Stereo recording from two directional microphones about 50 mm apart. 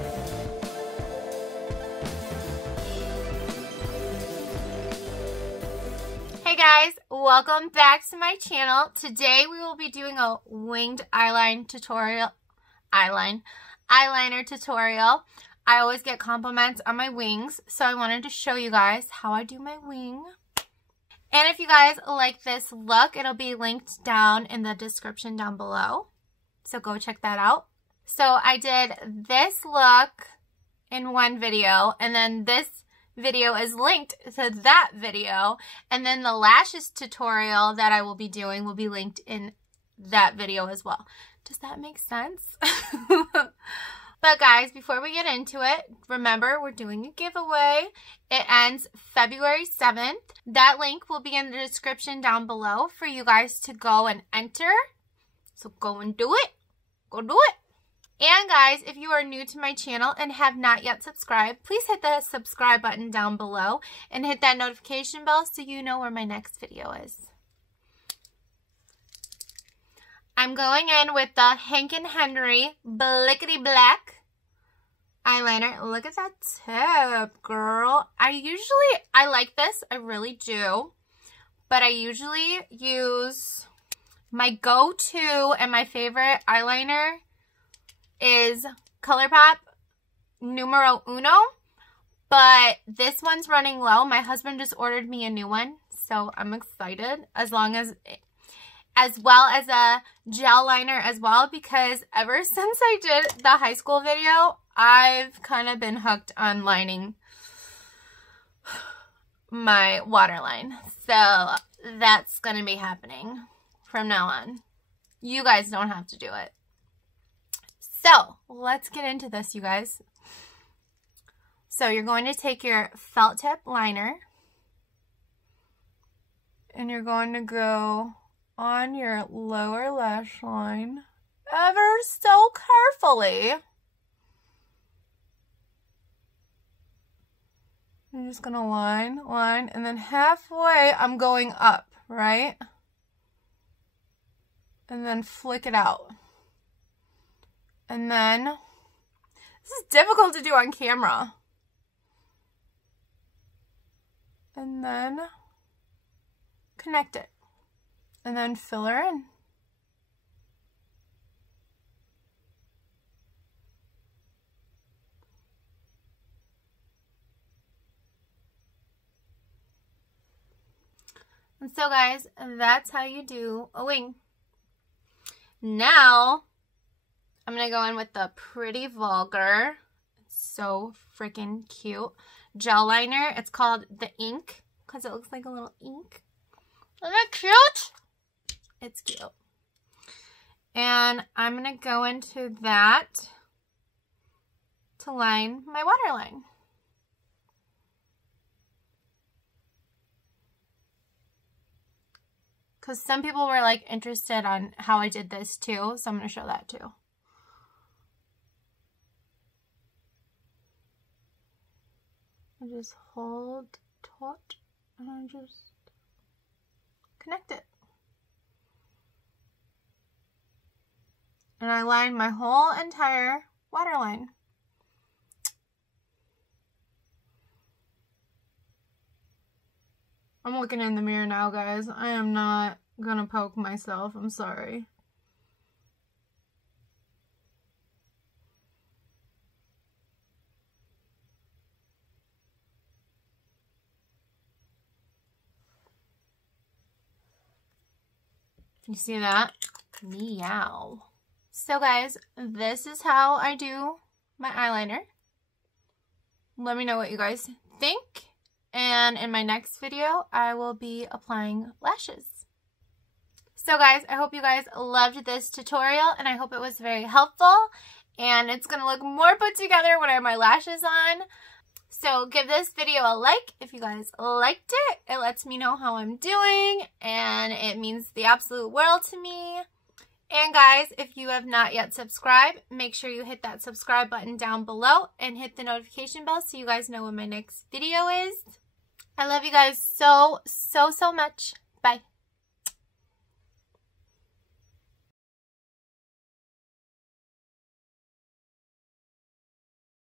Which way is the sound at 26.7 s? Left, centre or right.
Left.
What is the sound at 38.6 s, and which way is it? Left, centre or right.
A woman's voice, centre.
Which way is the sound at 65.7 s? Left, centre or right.
Centre.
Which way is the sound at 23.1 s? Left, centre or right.
Left.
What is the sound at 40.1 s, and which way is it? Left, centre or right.
A woman's voice, left.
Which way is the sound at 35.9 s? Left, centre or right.
Centre.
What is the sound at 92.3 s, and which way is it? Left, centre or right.
A woman's voice, left.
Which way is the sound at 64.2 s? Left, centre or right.
Centre.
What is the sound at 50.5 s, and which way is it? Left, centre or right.
A woman's voice, left.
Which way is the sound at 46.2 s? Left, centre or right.
Centre.